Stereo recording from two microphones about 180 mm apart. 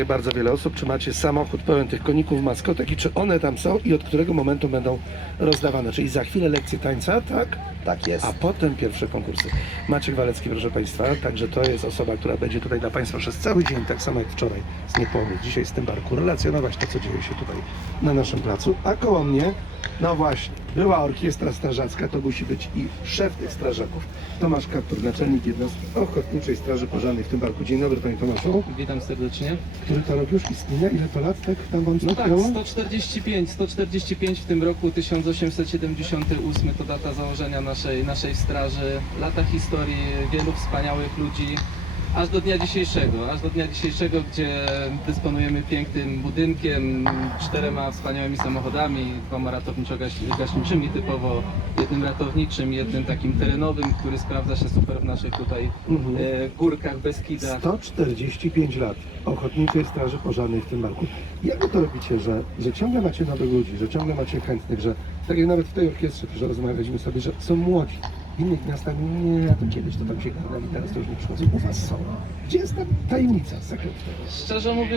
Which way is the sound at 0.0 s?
10° right (ahead or behind).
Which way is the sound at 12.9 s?
Centre (ahead or behind).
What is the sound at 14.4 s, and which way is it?
A man's voice, 40° left (ahead or behind).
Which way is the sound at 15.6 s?
40° left (ahead or behind).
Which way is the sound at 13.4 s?
15° left (ahead or behind).